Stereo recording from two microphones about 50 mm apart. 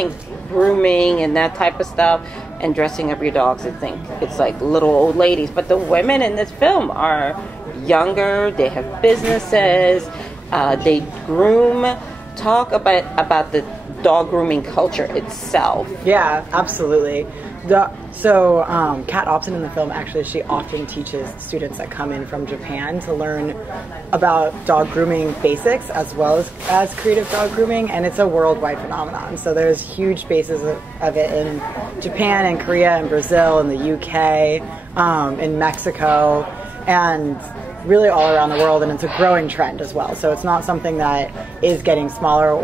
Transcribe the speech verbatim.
grooming and that type of stuff and dressing up your dogs. I think it's like little old ladies, but the women in this film are younger. They have businesses. Uh, they groom. Talk about about the dog grooming culture itself. Yeah, absolutely. The, so um, Kat Opson in the film, actually, she often teaches students that come in from Japan to learn about dog grooming basics as well as, as creative dog grooming, and it's a worldwide phenomenon. So there's huge bases of, of it in Japan and Korea and Brazil and the U K, um, in Mexico, and really all around the world, and it's a growing trend as well. So it's not something that is getting smaller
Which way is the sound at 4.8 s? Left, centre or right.
Left.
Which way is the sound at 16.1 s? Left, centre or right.
Right.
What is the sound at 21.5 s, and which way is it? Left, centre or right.
Speech, right.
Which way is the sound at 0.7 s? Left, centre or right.
Centre.